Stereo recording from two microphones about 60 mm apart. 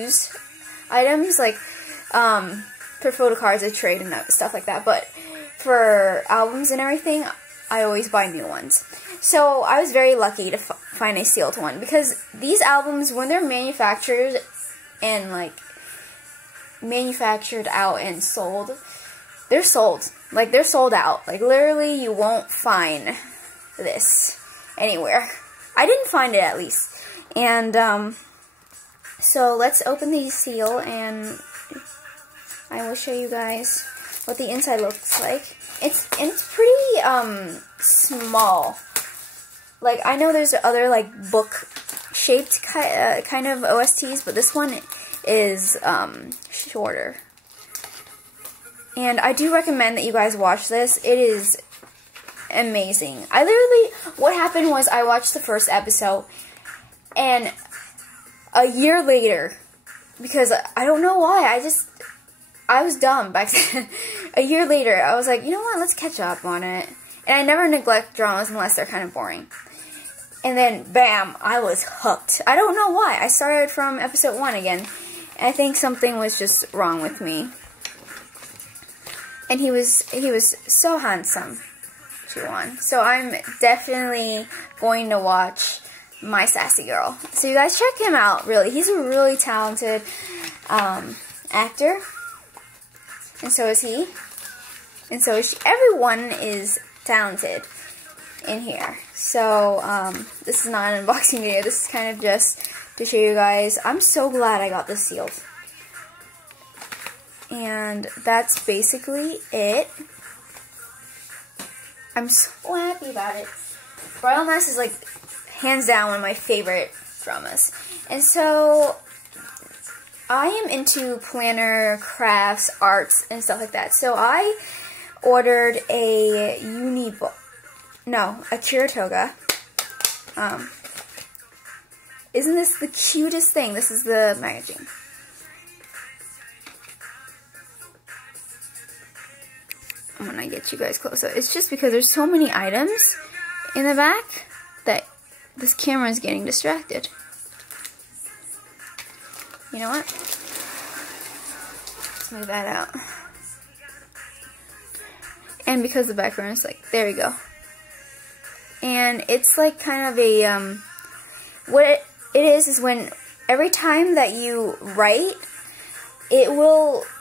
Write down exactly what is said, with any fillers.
use items, like, um, for photo cards I trade and stuff like that, but for albums and everything, I always buy new ones. So I was very lucky to f find a sealed one, because these albums, when they're manufactured and, like, manufactured out and sold, they're sold. Like, they're sold out. Like, literally, you won't find this anywhere. I didn't find it, at least. And, um, so let's open the seal, and I will show you guys what the inside looks like. It's, it's pretty, um, small. Like, I know there's other, like, book-shaped ki uh, kind of O S Ts, but this one is, um, shorter. And I do recommend that you guys watch this. It is amazing. I literally, what happened was I watched the first episode, and a year later, because I don't know why, I just, I was dumb back then. A year later, I was like, you know what, let's catch up on it. And I never neglect dramas unless they're kind of boring. And then, bam, I was hooked. I don't know why. I started from episode one again, and I think something was just wrong with me. And he was he was so handsome, Jiwon. So I'm definitely going to watch My Sassy Girl. So you guys check him out, really. He's a really talented um, actor. And so is he. And so is she. Everyone is talented in here. So um, this is not an unboxing video. This is kind of just to show you guys. I'm so glad I got this sealed. And that's basically it. I'm so happy about it. Royal Mask is, like, hands down one of my favorite dramas. And so I am into planner, crafts, arts, and stuff like that. So I ordered a uni book. No, a Kiritoga. Um, isn't this the cutest thing? This is the magazine. When I get you guys close up. It's just because there's so many items in the back that this camera is getting distracted. You know what? Let's move that out. And because the background is like, there we go. And it's like kind of a, um, what it, it is is when every time that you write, it will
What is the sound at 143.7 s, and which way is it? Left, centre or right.
Speech, left.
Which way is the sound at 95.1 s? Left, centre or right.
Left.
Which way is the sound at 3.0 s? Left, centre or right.
Left.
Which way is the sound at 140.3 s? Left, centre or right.
Left.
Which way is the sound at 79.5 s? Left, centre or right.
Left.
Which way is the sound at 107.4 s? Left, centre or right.
Left.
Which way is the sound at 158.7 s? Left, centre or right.
Left.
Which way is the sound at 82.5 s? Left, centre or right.
Left.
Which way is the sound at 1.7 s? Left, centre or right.
Left.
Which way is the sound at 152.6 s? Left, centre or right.
Left.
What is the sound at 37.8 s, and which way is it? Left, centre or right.
A woman's voice, left.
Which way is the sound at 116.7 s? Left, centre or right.
Left.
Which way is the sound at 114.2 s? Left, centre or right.
Left.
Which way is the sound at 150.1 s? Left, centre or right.
Centre.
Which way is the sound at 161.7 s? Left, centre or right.
Left.